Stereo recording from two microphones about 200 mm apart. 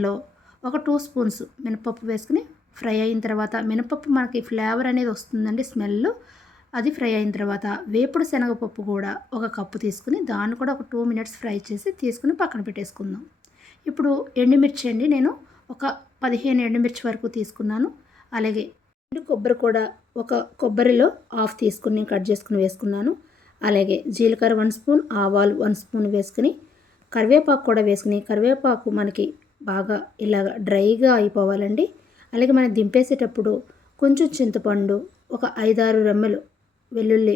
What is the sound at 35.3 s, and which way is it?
Speech, 45° right (ahead or behind).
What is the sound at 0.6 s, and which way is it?
A woman's voice, centre (ahead or behind).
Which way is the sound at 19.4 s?
50° right (ahead or behind).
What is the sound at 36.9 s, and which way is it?
Speech, 45° right (ahead or behind).